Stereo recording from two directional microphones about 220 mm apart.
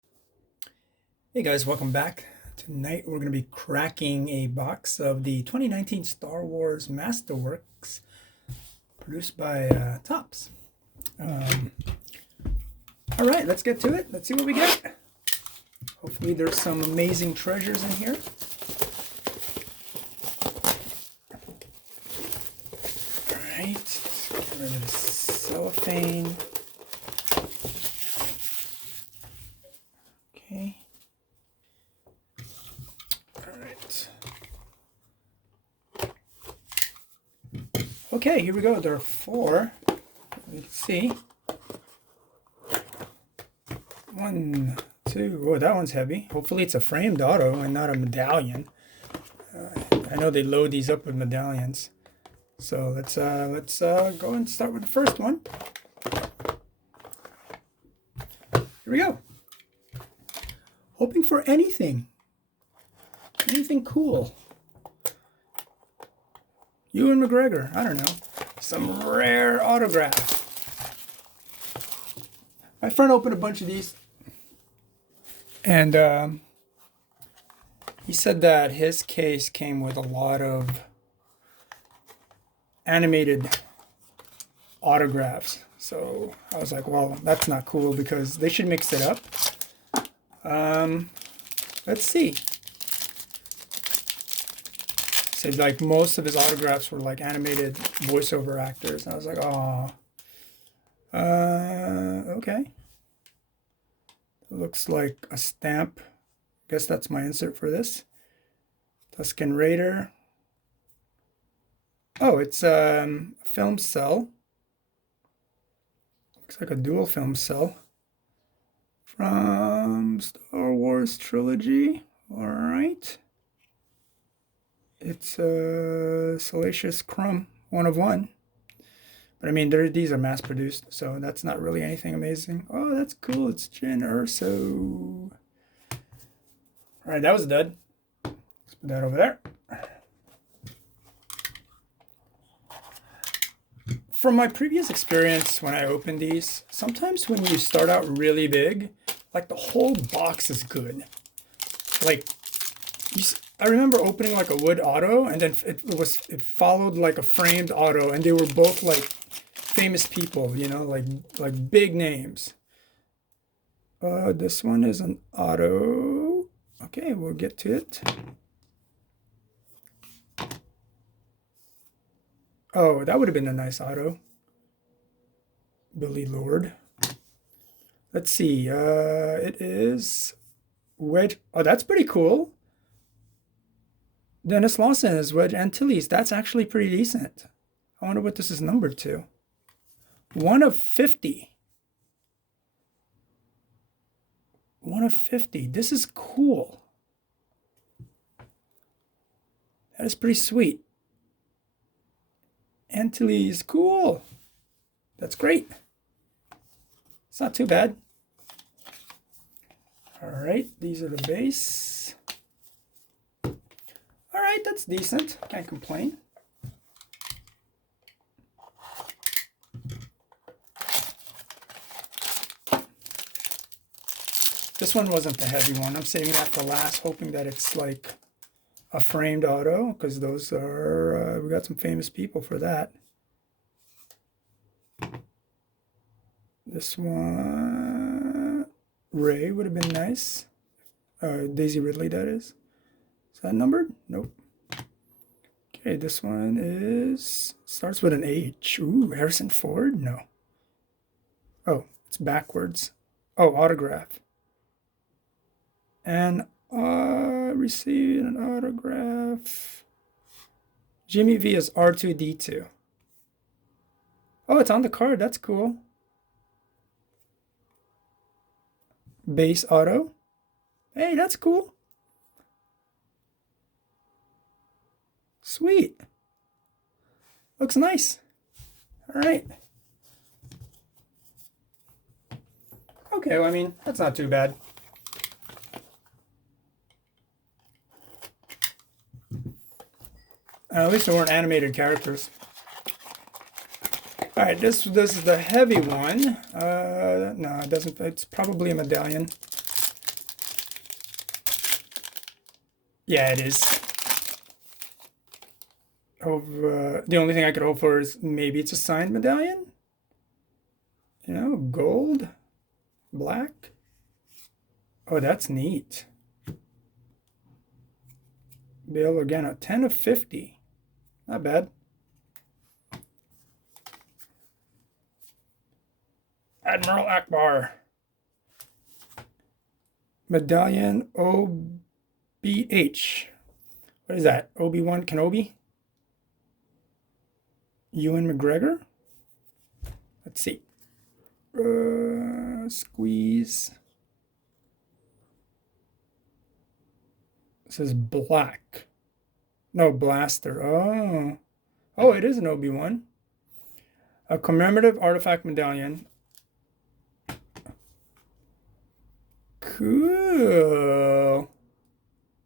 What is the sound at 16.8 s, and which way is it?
Speech, 45° right (ahead or behind).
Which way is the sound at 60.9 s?
50° right (ahead or behind).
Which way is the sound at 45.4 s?
45° right (ahead or behind).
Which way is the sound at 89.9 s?
15° right (ahead or behind).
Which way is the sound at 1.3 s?
35° right (ahead or behind).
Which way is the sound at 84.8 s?
45° right (ahead or behind).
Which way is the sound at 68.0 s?
Centre (ahead or behind).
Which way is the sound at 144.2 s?
45° right (ahead or behind).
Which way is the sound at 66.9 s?
45° right (ahead or behind).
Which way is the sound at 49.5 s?
35° right (ahead or behind).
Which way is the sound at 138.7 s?
45° right (ahead or behind).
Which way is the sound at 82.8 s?
45° right (ahead or behind).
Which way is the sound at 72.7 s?
35° right (ahead or behind).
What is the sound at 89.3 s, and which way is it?
Tearing, centre (ahead or behind).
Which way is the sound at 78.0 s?
45° right (ahead or behind).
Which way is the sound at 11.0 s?
35° right (ahead or behind).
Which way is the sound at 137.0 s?
45° right (ahead or behind).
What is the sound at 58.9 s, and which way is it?
Speech, 40° right (ahead or behind).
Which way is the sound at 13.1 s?
40° right (ahead or behind).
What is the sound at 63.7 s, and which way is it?
Speech, 50° right (ahead or behind).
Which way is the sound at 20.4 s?
20° right (ahead or behind).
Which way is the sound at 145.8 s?
45° right (ahead or behind).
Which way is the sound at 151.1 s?
Centre (ahead or behind).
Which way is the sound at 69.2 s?
45° right (ahead or behind).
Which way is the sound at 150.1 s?
40° right (ahead or behind).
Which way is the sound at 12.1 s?
35° right (ahead or behind).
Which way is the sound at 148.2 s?
45° right (ahead or behind).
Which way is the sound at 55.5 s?
Centre (ahead or behind).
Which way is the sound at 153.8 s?
45° right (ahead or behind).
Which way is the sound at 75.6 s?
45° right (ahead or behind).